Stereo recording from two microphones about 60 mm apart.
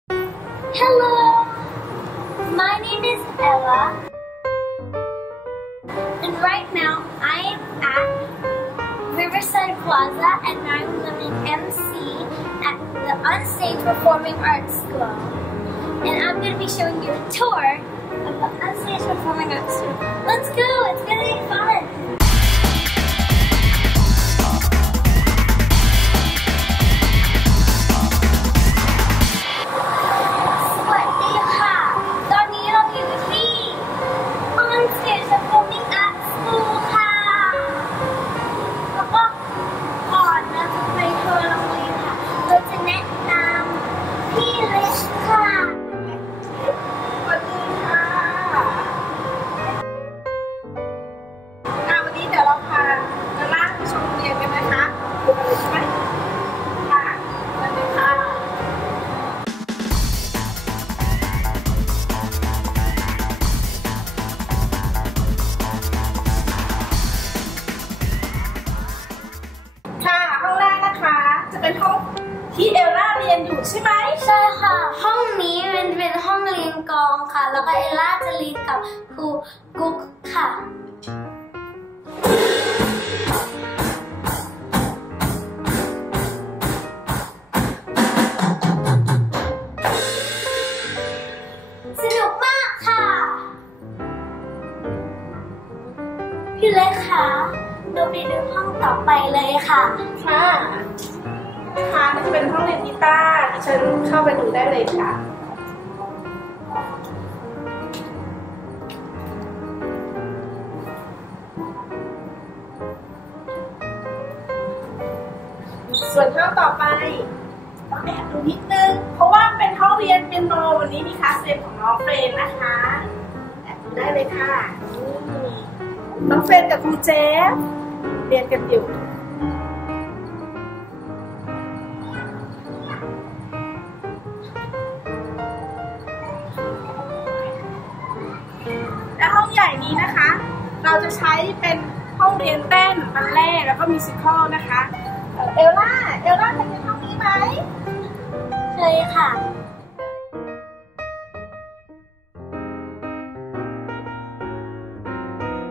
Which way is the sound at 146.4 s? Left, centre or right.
Centre.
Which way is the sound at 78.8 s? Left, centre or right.
Centre.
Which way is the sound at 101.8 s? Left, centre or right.
Centre.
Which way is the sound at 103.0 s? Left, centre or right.
Centre.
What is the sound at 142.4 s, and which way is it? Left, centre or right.
A woman's voice, left.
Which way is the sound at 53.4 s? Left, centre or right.
Centre.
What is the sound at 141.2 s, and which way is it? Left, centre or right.
A woman's voice, centre.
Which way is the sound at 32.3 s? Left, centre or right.
Centre.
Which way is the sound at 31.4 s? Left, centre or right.
Centre.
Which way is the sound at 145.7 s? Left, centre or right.
Centre.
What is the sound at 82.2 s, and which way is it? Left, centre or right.
Music, centre.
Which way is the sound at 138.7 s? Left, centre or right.
Centre.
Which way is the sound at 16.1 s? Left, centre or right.
Centre.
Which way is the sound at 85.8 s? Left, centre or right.
Left.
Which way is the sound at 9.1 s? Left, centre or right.
Centre.